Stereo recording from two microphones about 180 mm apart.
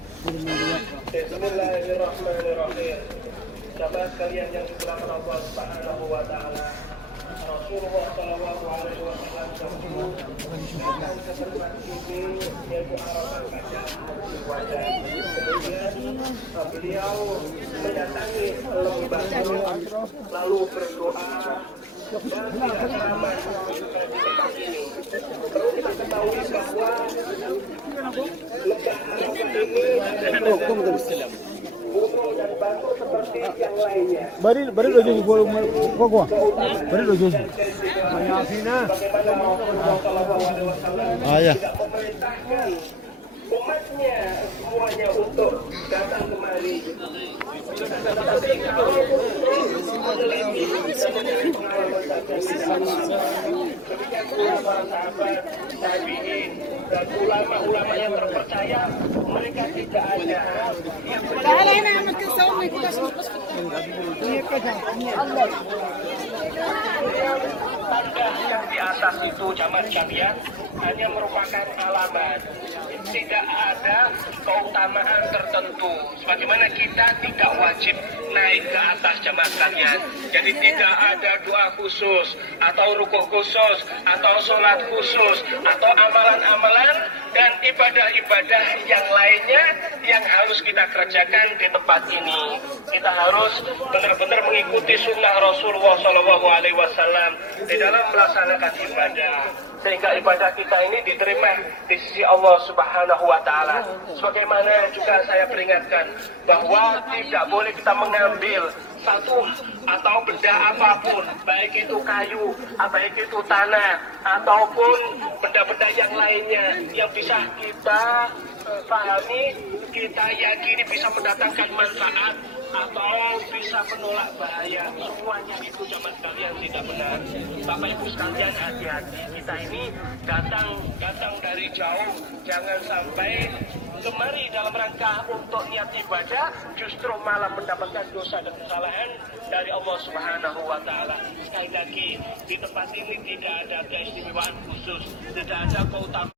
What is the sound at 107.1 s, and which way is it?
A man's voice, 5° left (ahead or behind).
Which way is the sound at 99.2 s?
40° left (ahead or behind).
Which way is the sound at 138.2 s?
30° left (ahead or behind).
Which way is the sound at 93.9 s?
45° left (ahead or behind).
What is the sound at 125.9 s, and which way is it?
Speech, 35° right (ahead or behind).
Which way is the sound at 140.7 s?
35° right (ahead or behind).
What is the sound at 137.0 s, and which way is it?
Speech, centre (ahead or behind).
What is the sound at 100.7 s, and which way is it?
Speech, 30° right (ahead or behind).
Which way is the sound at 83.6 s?
75° right (ahead or behind).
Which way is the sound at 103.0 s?
Centre (ahead or behind).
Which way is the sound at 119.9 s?
50° right (ahead or behind).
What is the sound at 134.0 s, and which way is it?
Speech, 40° right (ahead or behind).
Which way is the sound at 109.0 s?
40° right (ahead or behind).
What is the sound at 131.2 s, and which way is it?
Speech, 55° right (ahead or behind).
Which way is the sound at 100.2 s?
15° right (ahead or behind).